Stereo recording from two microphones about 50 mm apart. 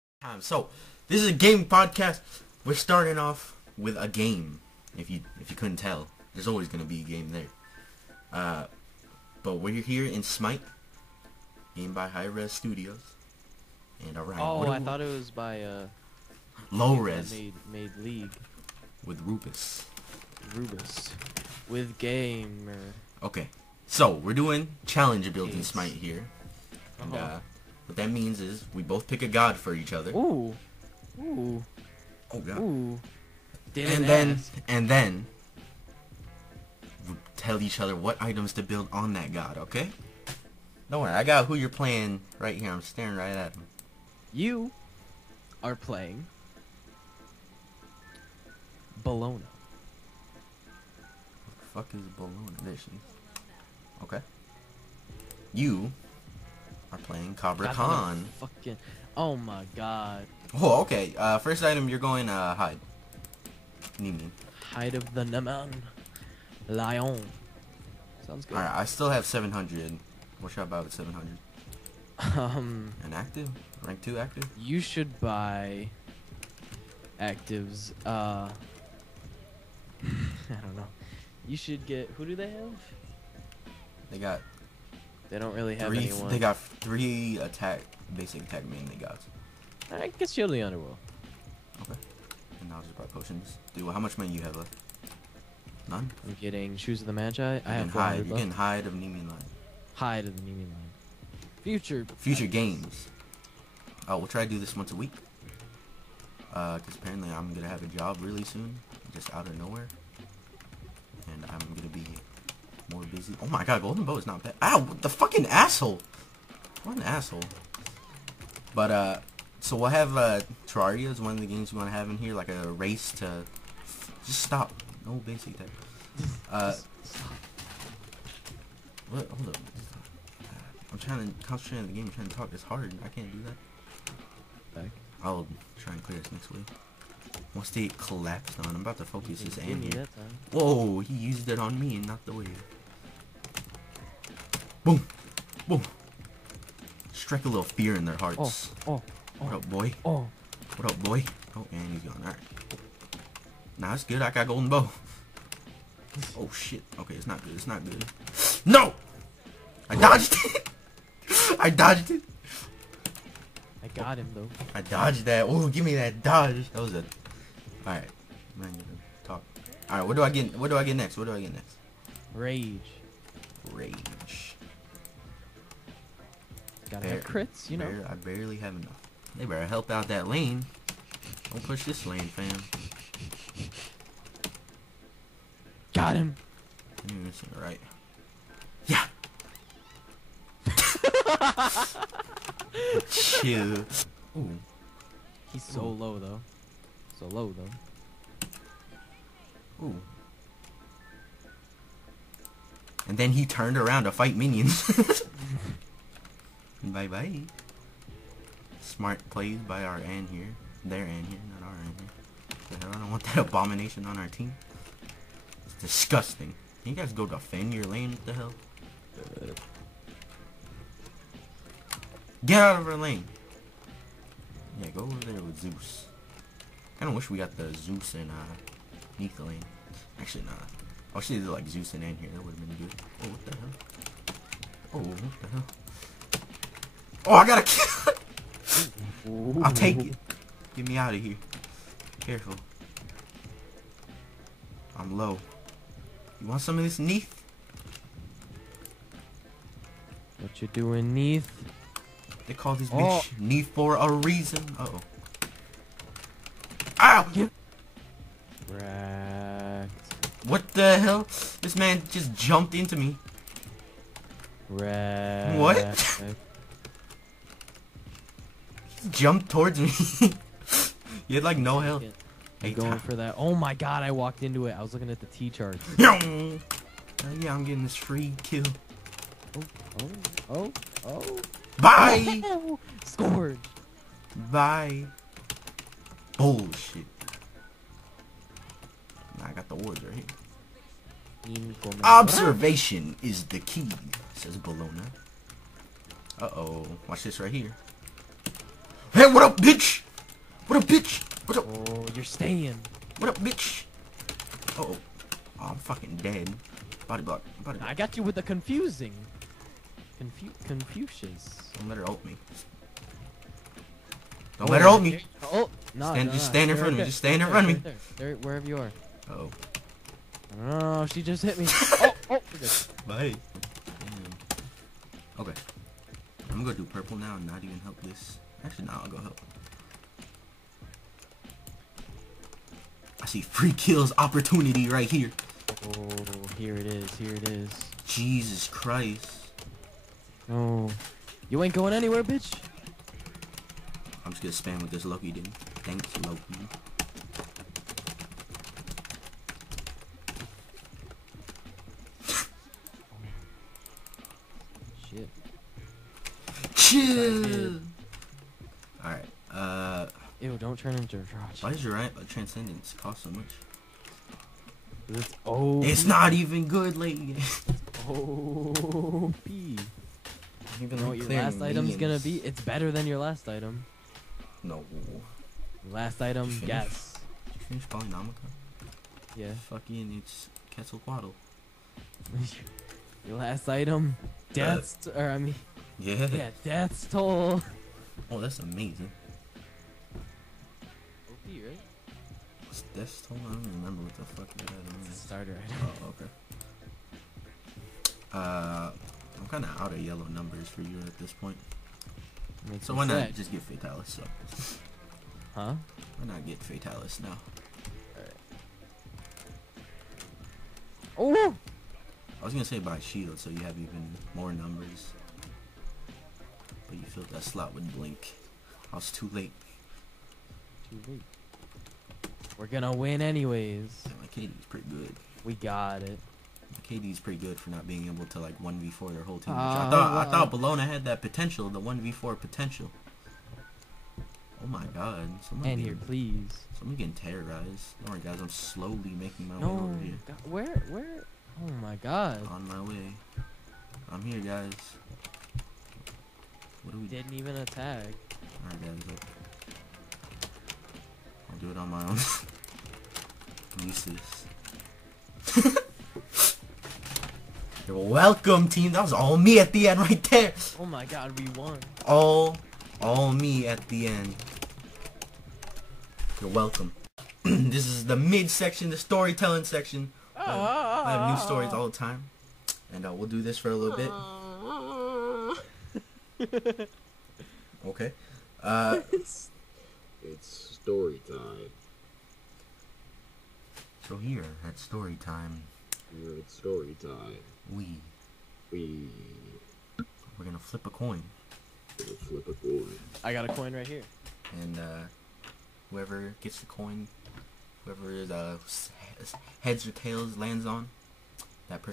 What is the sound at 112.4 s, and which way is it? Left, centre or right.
Pigeon, centre.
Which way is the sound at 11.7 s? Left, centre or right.
Centre.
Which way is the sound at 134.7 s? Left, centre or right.
Centre.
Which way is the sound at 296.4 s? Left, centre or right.
Centre.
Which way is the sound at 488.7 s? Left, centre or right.
Left.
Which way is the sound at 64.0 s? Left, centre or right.
Centre.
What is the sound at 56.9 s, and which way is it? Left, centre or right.
Speech, centre.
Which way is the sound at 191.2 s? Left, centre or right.
Centre.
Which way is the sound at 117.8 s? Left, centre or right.
Centre.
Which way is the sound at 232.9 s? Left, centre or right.
Centre.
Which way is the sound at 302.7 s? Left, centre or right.
Centre.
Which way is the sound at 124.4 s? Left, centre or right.
Centre.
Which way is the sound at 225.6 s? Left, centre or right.
Centre.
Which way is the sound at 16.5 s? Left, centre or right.
Centre.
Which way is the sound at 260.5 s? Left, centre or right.
Centre.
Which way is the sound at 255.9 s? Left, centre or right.
Centre.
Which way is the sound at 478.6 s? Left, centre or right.
Centre.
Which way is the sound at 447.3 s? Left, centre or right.
Centre.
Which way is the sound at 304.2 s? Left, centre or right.
Centre.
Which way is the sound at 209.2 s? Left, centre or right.
Centre.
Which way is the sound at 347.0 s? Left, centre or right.
Centre.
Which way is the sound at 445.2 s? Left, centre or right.
Right.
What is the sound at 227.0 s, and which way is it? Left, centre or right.
Speech, centre.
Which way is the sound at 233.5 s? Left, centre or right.
Centre.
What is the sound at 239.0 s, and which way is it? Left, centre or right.
Speech, centre.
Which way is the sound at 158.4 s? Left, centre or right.
Centre.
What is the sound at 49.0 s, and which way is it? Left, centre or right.
Speech, centre.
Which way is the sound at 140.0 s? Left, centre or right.
Centre.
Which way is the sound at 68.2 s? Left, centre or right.
Centre.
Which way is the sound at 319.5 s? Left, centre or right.
Centre.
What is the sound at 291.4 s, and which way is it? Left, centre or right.
Speech, centre.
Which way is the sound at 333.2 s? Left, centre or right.
Centre.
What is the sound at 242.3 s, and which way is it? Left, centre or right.
Speech, centre.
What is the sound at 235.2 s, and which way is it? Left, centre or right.
Speech, centre.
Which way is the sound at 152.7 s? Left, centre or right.
Centre.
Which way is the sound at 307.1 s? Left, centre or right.
Centre.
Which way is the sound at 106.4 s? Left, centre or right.
Centre.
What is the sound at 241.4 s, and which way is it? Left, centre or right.
Typing, centre.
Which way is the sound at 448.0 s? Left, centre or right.
Centre.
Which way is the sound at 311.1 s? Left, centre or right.
Centre.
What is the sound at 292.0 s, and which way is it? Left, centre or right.
Speech, centre.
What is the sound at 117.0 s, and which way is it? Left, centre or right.
Speech, centre.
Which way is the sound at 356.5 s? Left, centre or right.
Centre.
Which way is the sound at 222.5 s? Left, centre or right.
Centre.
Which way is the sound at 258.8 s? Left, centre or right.
Centre.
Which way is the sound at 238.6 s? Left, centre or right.
Centre.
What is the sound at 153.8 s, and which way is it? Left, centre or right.
Speech, centre.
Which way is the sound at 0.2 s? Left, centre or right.
Centre.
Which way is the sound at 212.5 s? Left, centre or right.
Centre.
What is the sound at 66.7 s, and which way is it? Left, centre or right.
Speech, centre.